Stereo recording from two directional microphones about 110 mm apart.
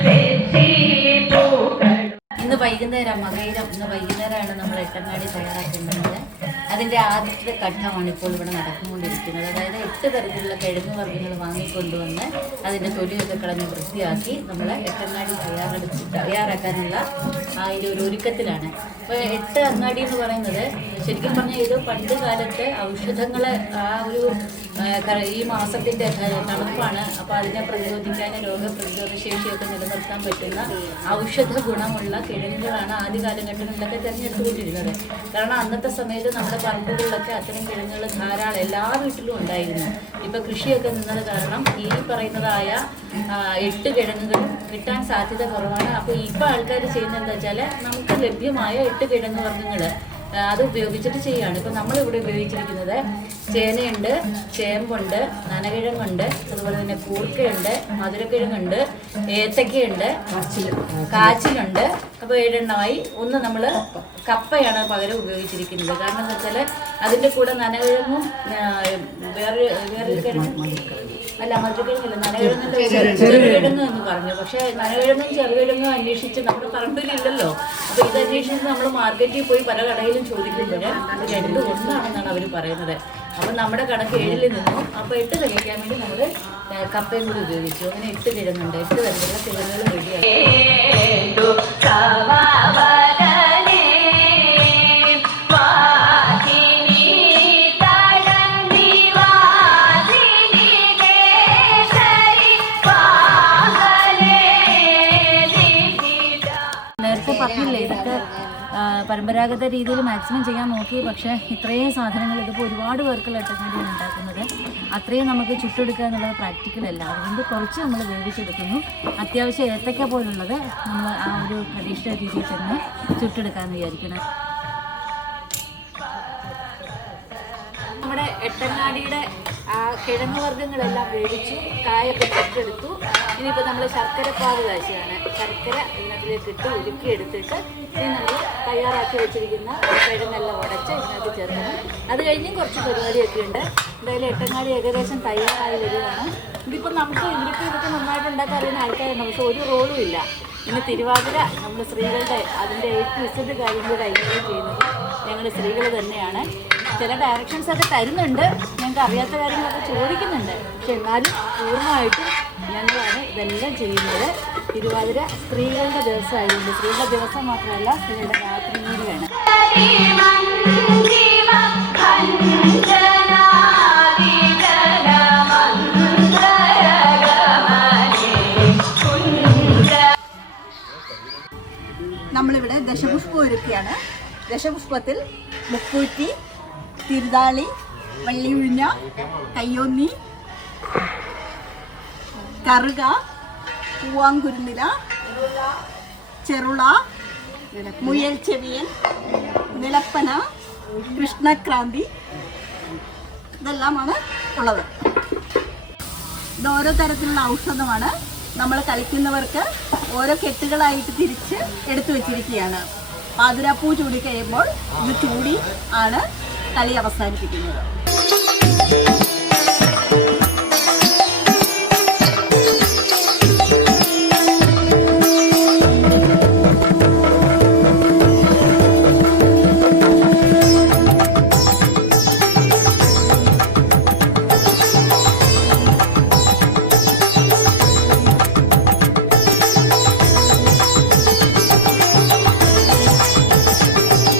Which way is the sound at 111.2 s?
25° right (ahead or behind).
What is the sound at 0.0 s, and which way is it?
Music, 20° right (ahead or behind).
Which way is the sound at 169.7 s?
30° right (ahead or behind).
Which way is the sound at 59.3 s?
Centre (ahead or behind).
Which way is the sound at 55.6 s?
5° right (ahead or behind).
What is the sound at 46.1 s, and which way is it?
Speech, centre (ahead or behind).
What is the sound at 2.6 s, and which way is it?
A woman's voice, centre (ahead or behind).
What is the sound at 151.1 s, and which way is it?
Speech, 5° right (ahead or behind).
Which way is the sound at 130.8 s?
25° right (ahead or behind).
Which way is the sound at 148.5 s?
20° right (ahead or behind).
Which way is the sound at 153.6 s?
5° right (ahead or behind).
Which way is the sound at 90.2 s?
30° right (ahead or behind).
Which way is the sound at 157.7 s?
5° right (ahead or behind).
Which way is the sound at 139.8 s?
5° right (ahead or behind).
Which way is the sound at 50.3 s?
Centre (ahead or behind).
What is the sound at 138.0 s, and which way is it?
Speech, 25° right (ahead or behind).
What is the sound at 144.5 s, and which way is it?
Speech, 25° right (ahead or behind).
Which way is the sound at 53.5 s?
Centre (ahead or behind).